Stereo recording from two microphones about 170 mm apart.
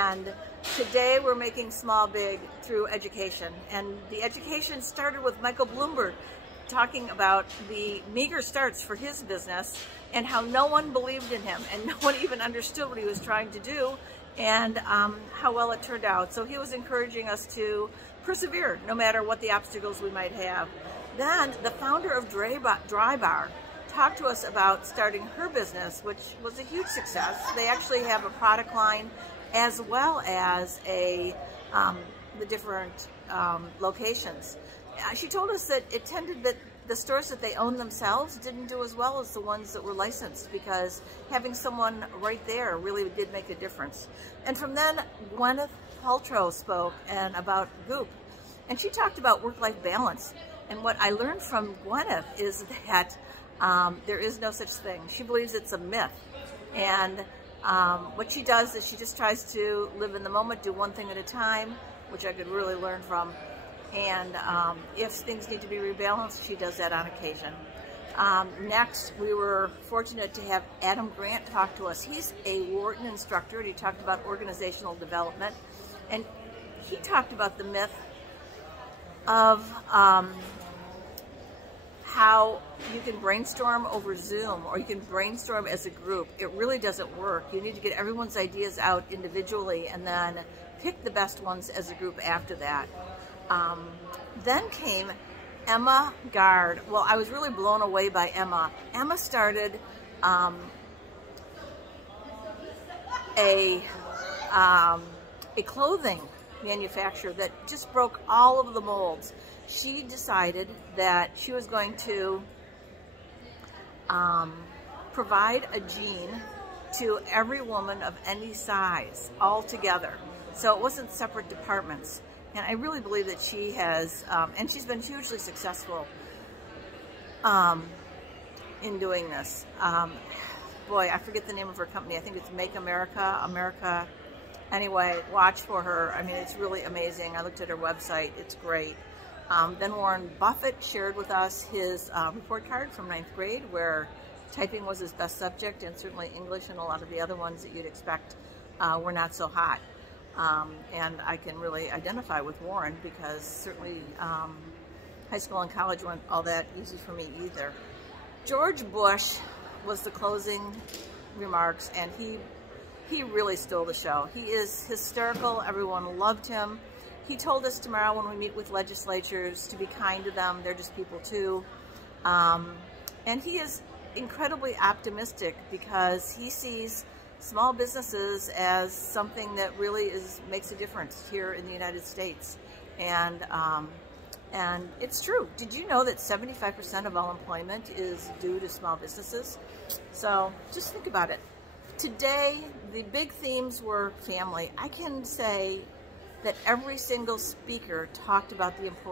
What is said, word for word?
And today we're making small big through education. And the education started with Michael Bloomberg talking about the meager starts for his business and how no one believed in him and no one even understood what he was trying to do and um, how well it turned out. So he was encouraging us to persevere no matter what the obstacles we might have. Then the founder of Drybar talked to us about starting her business, which was a huge success. They actually have a product line as well as a um, the different um, locations. She told us that it tended that the stores that they own themselves didn't do as well as the ones that were licensed, because having someone right there really did make a difference. And from then, Gwyneth Paltrow spoke and about Goop, and she talked about work-life balance. And what I learned from Gwyneth is that um, there is no such thing. She believes it's a myth. And um, what she does is she just tries to live in the moment, do one thing at a time, which I could really learn from. And um, if things need to be rebalanced, she does that on occasion. Um, next, we were fortunate to have Adam Grant talk to us. He's a Wharton instructor, and he talked about organizational development. And he talked about the myth of um, how you can brainstorm over Zoom, or you can brainstorm as a group. It really doesn't work. You need to get everyone's ideas out individually and then pick the best ones as a group after that. Um, then came Emma Gard. Well, I was really blown away by Emma. Emma started um, a, um, a clothing manufacturer that just broke all of the molds. She decided that she was going to um, provide a jean to every woman of any size all together. So it wasn't separate departments. And I really believe that she has, um, and she's been hugely successful um, in doing this. Um, boy, I forget the name of her company. I think it's Make America, America. Anyway, watch for her. I mean, it's really amazing. I looked at her website. It's great. Um, then Warren Buffett shared with us his uh, report card from ninth grade, where typing was his best subject, and certainly English and a lot of the other ones that you'd expect uh, were not so hot. Um, and I can really identify with Warren, because certainly um, high school and college weren't all that easy for me either. George Bush was the closing remarks, and he he really stole the show. He is hysterical. Everyone loved him. He told us tomorrow when we meet with legislatures to be kind to them. They're just people too. Um, and he is incredibly optimistic, because he sees small businesses as something that really is makes a difference here in the United States. And um, and it's true. Did you know that seventy-five percent of all employment is due to small businesses? So just think about it. Today, the big themes were family. I can say that every single speaker talked about the importance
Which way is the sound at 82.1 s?
15° right (ahead or behind).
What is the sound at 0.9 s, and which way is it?
A woman's voice, 15° right (ahead or behind).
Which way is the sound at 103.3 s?
15° right (ahead or behind).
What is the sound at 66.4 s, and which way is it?
A woman's voice, 15° right (ahead or behind).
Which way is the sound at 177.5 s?
20° right (ahead or behind).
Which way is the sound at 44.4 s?
15° right (ahead or behind).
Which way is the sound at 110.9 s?
15° right (ahead or behind).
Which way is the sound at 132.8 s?
20° right (ahead or behind).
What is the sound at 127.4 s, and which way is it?
A woman's voice, 15° right (ahead or behind).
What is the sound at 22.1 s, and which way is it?
A woman's voice, 15° right (ahead or behind).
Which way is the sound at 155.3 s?
20° right (ahead or behind).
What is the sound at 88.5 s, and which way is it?
Speech, 15° right (ahead or behind).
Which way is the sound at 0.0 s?
15° right (ahead or behind).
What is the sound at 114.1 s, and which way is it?
A woman's voice, 15° right (ahead or behind).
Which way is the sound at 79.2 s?
15° right (ahead or behind).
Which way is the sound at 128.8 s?
15° right (ahead or behind).